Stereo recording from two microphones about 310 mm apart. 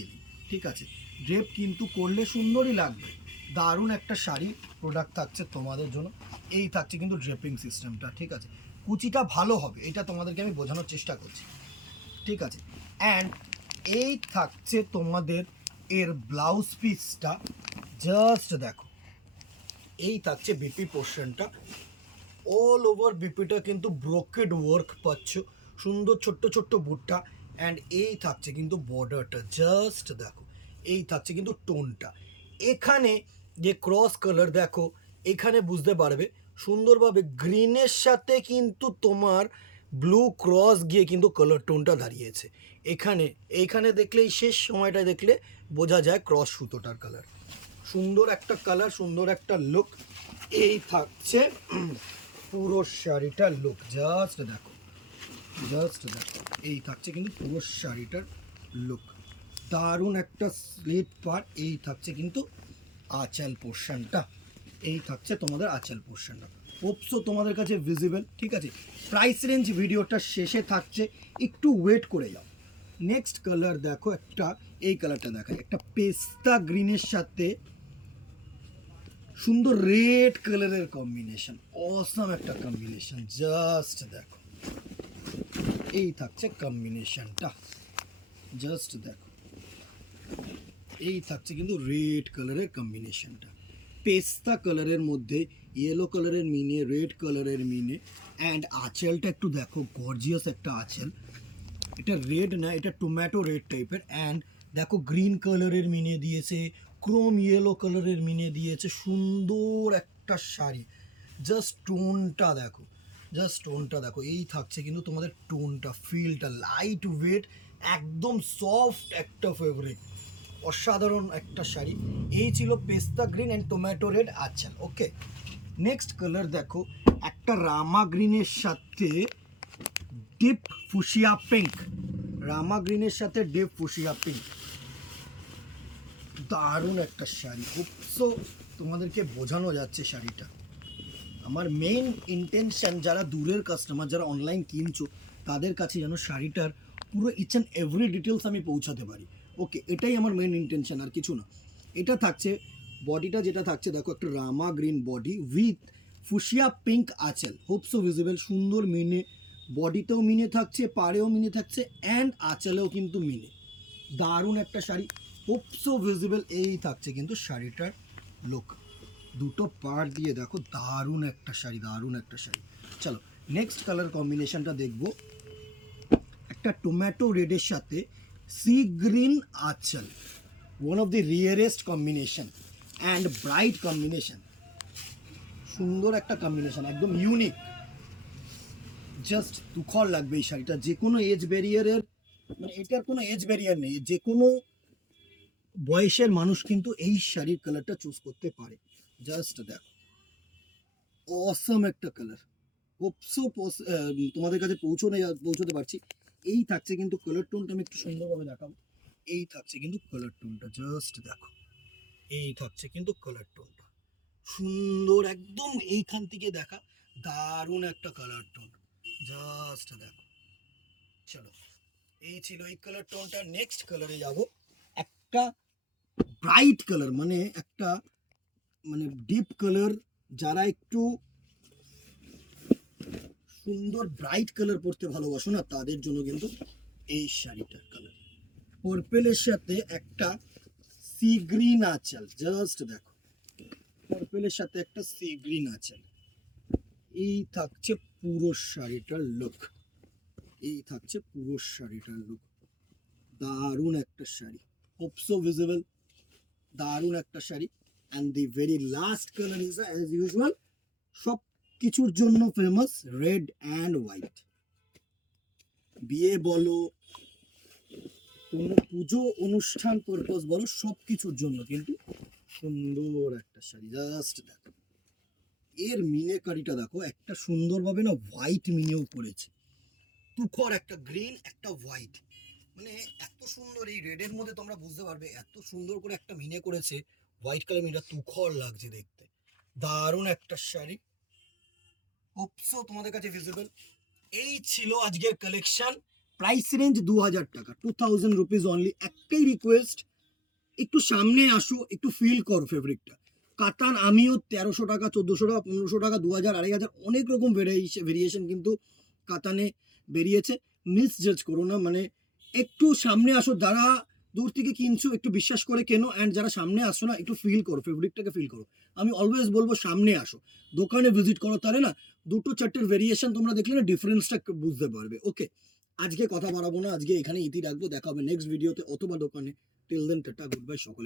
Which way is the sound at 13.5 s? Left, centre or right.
Centre.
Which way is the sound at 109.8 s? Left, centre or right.
Right.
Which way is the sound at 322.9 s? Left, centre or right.
Centre.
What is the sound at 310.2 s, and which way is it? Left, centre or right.
Speech, centre.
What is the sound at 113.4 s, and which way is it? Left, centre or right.
Speech, right.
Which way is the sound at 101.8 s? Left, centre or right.
Centre.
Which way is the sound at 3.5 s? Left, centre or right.
Centre.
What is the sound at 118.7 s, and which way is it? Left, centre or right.
Speech, right.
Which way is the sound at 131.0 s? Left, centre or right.
Centre.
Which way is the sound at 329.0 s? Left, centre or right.
Centre.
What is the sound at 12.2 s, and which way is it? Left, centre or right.
Speech, centre.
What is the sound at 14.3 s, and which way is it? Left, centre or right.
Speech, centre.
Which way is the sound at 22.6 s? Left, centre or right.
Right.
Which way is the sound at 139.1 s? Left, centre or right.
Centre.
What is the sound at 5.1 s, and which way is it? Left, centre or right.
Speech, centre.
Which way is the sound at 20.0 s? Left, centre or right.
Centre.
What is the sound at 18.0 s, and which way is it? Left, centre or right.
Speech, centre.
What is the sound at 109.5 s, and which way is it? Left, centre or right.
Mantra, right.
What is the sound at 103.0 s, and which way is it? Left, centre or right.
Speech, right.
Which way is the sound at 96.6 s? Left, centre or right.
Centre.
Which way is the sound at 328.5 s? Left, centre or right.
Right.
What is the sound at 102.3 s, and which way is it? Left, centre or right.
Speech, centre.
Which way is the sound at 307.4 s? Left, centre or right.
Centre.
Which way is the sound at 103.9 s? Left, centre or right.
Right.